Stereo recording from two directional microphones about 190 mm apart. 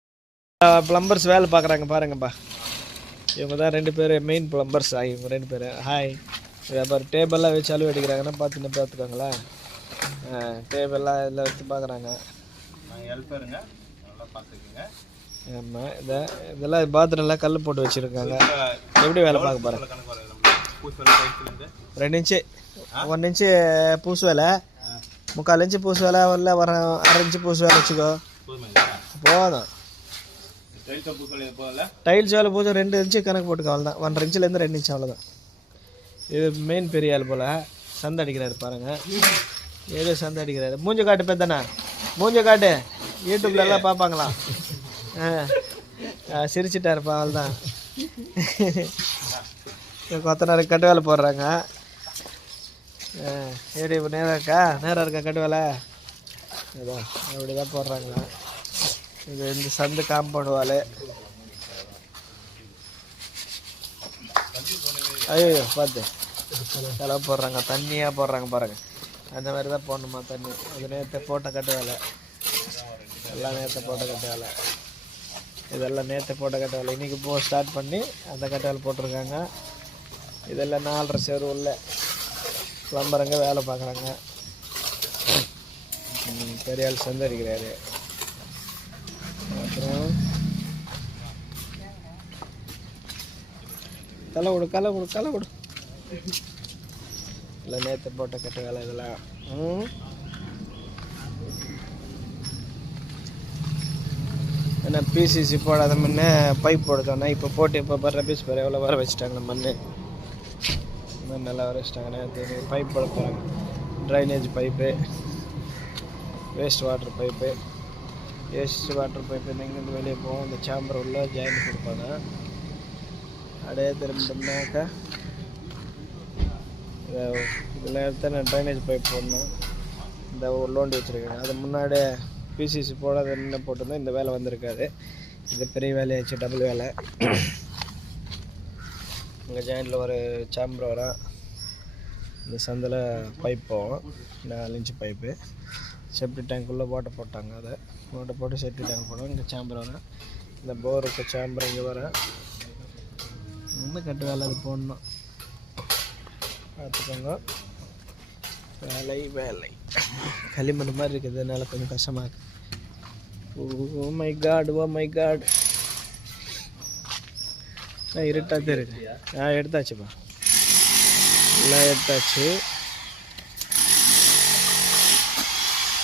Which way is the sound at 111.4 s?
Centre (ahead or behind).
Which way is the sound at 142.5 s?
5° left (ahead or behind).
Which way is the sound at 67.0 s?
Centre (ahead or behind).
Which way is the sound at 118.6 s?
5° left (ahead or behind).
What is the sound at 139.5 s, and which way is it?
Speech, centre (ahead or behind).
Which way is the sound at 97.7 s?
5° right (ahead or behind).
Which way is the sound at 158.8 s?
20° left (ahead or behind).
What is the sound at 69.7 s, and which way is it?
Speech, 5° right (ahead or behind).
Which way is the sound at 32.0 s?
5° left (ahead or behind).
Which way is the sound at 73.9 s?
Centre (ahead or behind).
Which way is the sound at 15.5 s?
Centre (ahead or behind).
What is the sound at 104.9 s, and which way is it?
Speech, 10° left (ahead or behind).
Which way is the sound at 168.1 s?
5° left (ahead or behind).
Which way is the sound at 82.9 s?
Centre (ahead or behind).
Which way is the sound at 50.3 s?
15° left (ahead or behind).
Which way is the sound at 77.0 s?
10° right (ahead or behind).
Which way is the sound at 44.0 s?
10° right (ahead or behind).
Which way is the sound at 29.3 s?
10° left (ahead or behind).